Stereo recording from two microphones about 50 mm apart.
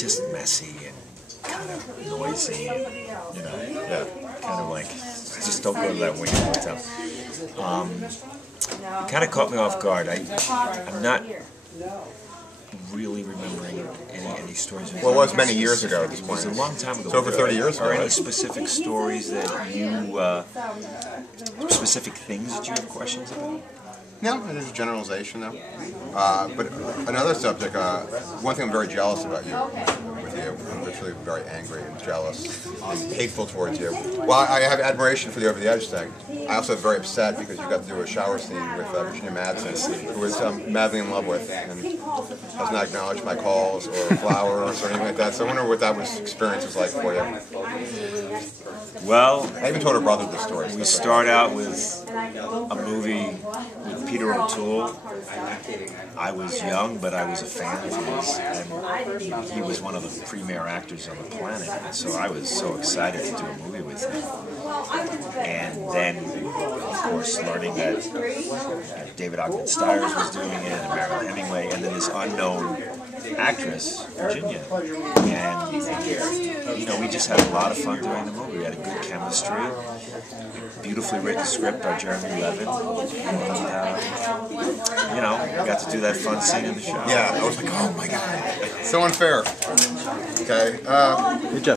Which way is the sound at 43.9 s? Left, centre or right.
Centre.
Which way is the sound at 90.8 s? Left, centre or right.
Centre.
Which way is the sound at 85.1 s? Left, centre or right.
Centre.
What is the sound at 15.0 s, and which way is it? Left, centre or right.
Speech, left.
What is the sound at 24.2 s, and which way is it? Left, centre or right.
A man's voice, centre.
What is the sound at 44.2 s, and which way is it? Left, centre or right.
A man's voice, centre.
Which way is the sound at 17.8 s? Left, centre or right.
Centre.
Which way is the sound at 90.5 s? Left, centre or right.
Centre.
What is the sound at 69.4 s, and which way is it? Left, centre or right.
Speech, centre.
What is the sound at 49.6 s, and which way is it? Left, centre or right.
A man's voice, left.